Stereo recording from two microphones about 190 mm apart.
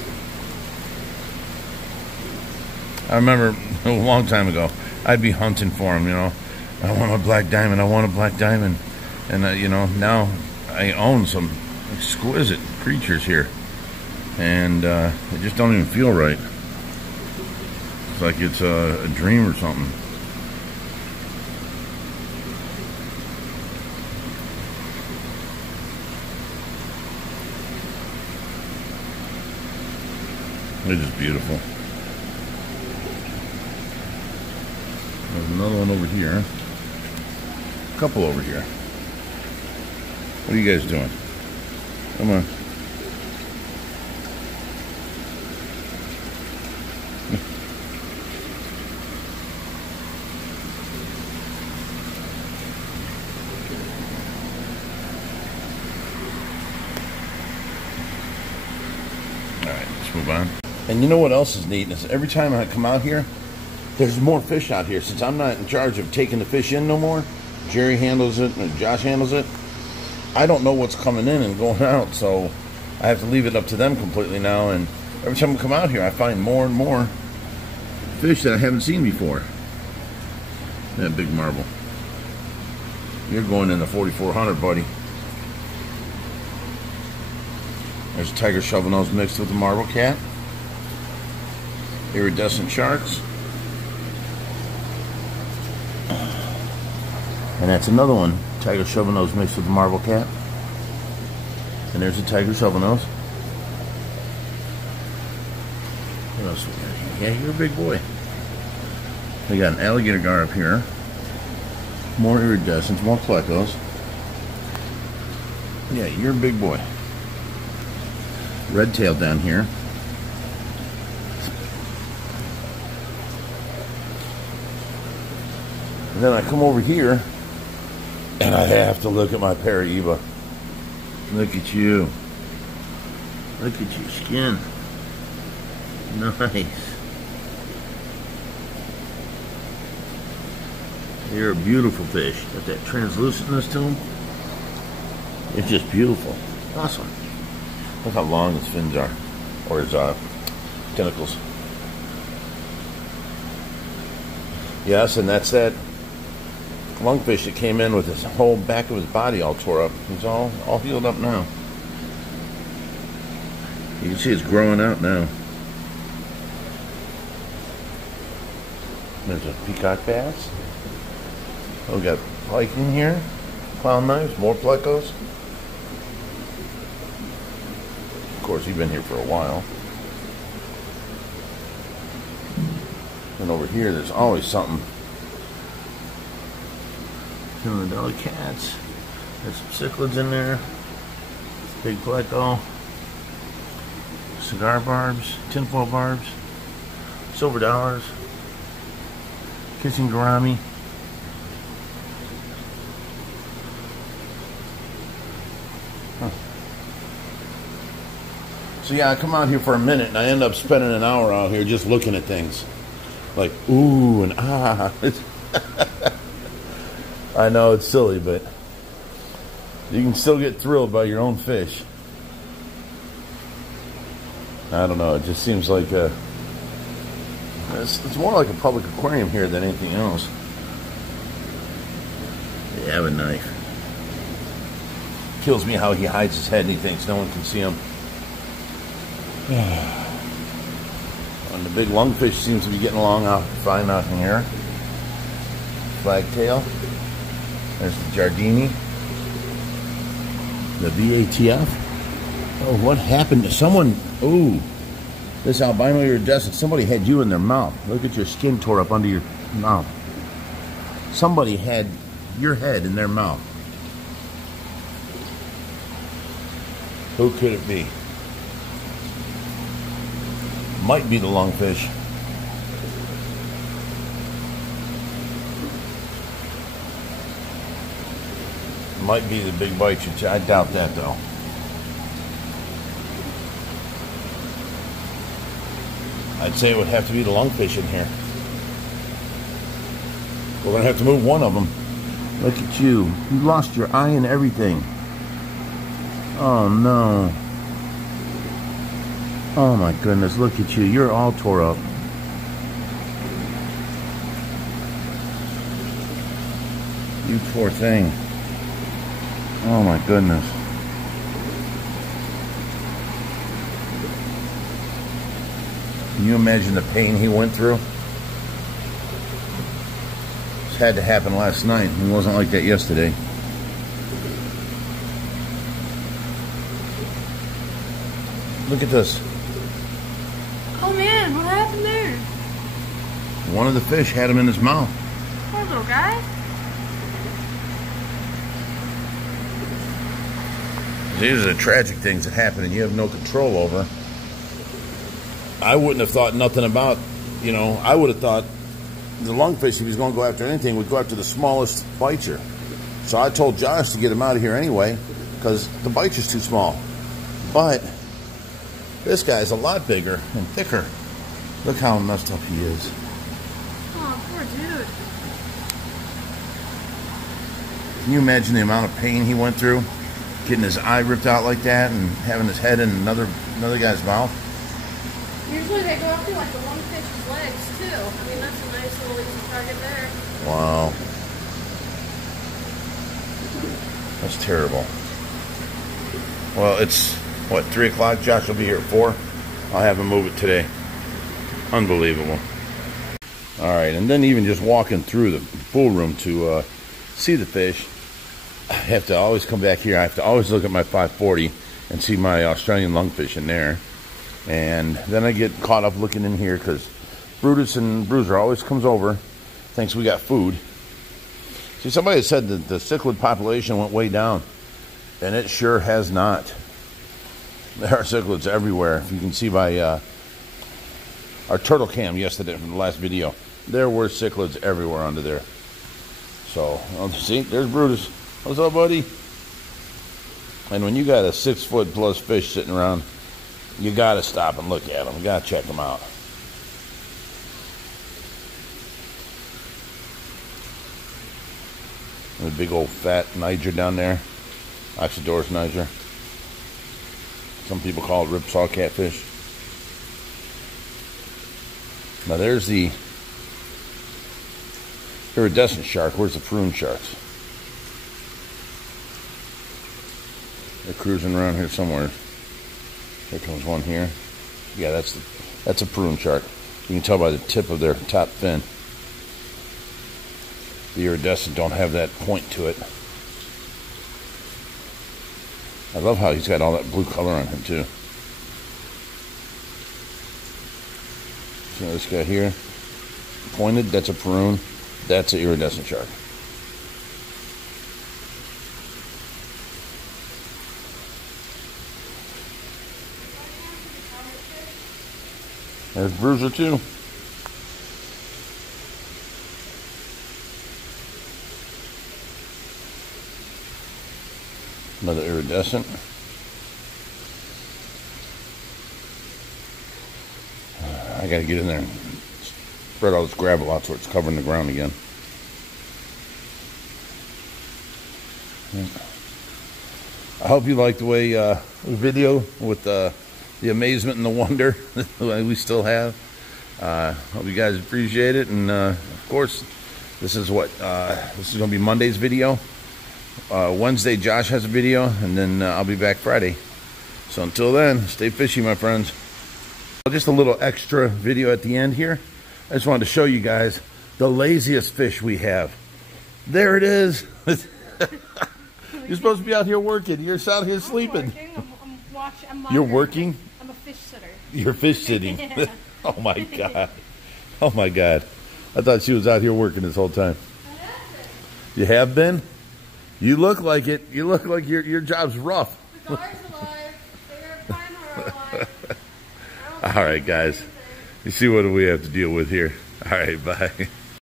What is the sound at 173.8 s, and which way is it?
Speech, 5° right (ahead or behind).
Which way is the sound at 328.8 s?
20° left (ahead or behind).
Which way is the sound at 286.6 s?
35° left (ahead or behind).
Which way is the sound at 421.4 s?
10° left (ahead or behind).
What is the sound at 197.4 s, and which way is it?
Speech, 10° left (ahead or behind).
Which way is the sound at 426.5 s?
25° left (ahead or behind).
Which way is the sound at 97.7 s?
20° left (ahead or behind).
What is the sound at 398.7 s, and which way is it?
Speech, 25° left (ahead or behind).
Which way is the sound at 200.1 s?
10° left (ahead or behind).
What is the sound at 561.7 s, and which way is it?
A man's voice, 15° left (ahead or behind).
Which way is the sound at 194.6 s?
10° left (ahead or behind).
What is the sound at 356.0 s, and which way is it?
Speech, 10° left (ahead or behind).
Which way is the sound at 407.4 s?
10° left (ahead or behind).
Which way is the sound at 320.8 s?
20° left (ahead or behind).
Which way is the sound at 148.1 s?
10° left (ahead or behind).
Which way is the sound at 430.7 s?
10° left (ahead or behind).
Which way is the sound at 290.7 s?
35° left (ahead or behind).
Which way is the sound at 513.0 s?
10° left (ahead or behind).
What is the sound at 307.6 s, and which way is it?
Speech, 20° left (ahead or behind).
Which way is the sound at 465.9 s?
10° left (ahead or behind).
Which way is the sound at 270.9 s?
25° left (ahead or behind).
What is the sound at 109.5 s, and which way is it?
Speech, 5° left (ahead or behind).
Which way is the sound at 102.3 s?
15° left (ahead or behind).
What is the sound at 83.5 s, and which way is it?
Speech, 5° left (ahead or behind).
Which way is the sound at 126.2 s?
15° left (ahead or behind).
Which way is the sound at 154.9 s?
10° left (ahead or behind).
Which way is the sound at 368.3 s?
15° left (ahead or behind).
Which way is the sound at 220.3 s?
25° left (ahead or behind).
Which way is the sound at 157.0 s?
10° left (ahead or behind).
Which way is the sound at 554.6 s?
25° left (ahead or behind).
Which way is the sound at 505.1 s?
15° left (ahead or behind).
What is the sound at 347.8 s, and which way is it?
A man's voice, 30° left (ahead or behind).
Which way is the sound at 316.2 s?
15° left (ahead or behind).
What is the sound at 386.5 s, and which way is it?
Speech, centre (ahead or behind).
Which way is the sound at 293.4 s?
10° left (ahead or behind).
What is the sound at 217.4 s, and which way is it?
Speech, 20° left (ahead or behind).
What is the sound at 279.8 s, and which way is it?
Speech, 25° left (ahead or behind).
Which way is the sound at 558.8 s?
25° left (ahead or behind).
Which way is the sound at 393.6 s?
10° left (ahead or behind).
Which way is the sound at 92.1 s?
5° left (ahead or behind).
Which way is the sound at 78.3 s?
70° left (ahead or behind).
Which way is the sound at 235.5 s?
10° left (ahead or behind).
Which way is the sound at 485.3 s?
5° left (ahead or behind).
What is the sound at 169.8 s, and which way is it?
Speech, centre (ahead or behind).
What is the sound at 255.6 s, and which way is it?
Speech, 20° left (ahead or behind).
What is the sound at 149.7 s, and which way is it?
Speech, 10° left (ahead or behind).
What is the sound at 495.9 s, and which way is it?
Speech, 10° left (ahead or behind).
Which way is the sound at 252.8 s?
35° left (ahead or behind).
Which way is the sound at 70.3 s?
15° left (ahead or behind).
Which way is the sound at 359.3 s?
20° left (ahead or behind).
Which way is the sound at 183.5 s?
20° left (ahead or behind).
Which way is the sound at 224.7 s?
25° left (ahead or behind).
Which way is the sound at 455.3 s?
Centre (ahead or behind).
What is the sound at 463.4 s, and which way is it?
Speech, 10° left (ahead or behind).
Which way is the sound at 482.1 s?
10° left (ahead or behind).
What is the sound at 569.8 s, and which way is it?
A man's voice, 10° left (ahead or behind).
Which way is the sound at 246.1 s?
15° left (ahead or behind).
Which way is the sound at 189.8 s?
10° left (ahead or behind).